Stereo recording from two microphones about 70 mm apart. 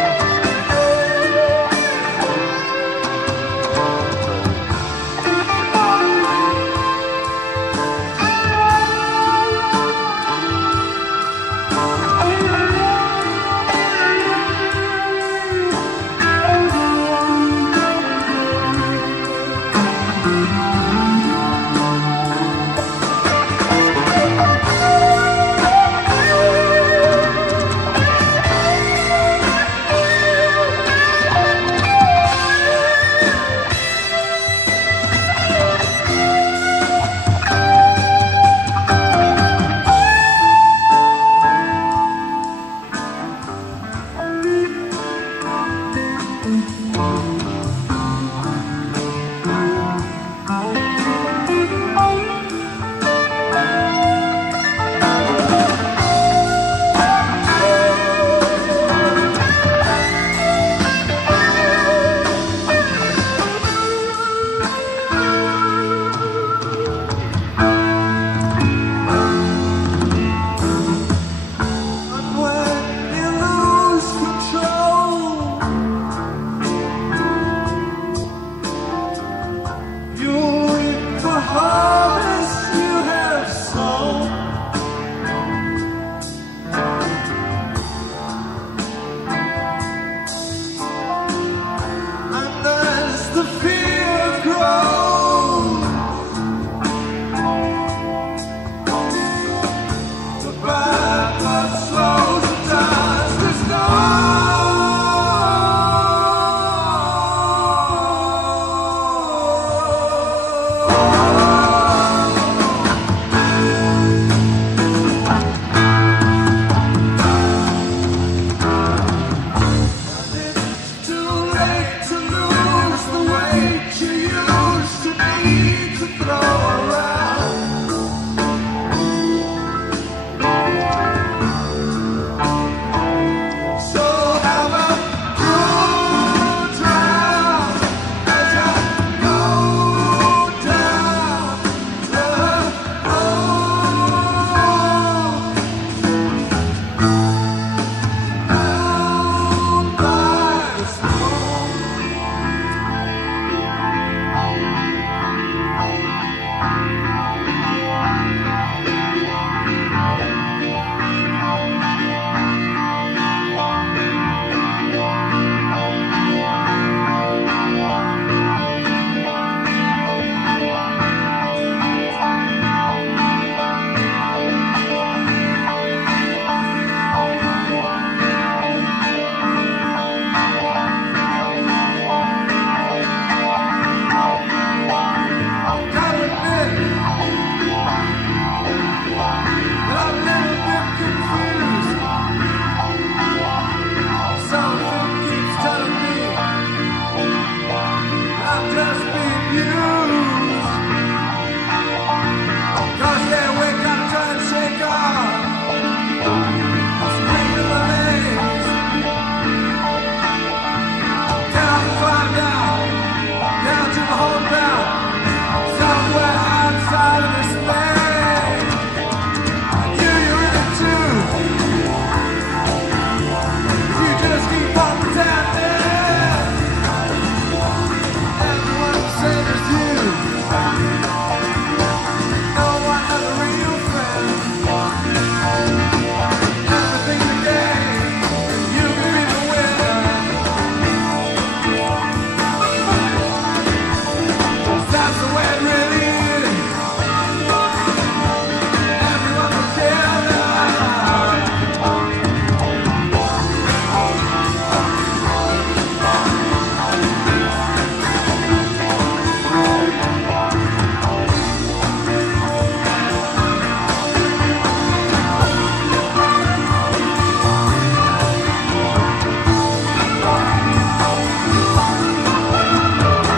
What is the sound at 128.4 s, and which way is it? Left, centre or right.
Music, right.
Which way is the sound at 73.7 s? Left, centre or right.
Right.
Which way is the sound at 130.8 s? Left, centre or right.
Right.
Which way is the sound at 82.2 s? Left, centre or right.
Right.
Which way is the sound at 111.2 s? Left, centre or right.
Left.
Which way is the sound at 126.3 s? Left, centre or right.
Right.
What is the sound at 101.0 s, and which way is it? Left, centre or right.
Music, left.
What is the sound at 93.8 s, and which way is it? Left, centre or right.
Music, left.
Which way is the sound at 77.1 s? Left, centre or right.
Right.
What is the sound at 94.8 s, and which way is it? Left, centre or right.
Music, right.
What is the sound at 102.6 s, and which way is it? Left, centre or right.
Music, left.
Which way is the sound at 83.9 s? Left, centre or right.
Left.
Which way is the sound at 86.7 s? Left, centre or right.
Right.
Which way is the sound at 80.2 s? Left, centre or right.
Left.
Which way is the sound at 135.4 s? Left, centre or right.
Right.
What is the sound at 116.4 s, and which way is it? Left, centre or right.
Music, right.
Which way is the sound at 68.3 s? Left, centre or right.
Right.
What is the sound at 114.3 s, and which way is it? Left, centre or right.
Music, right.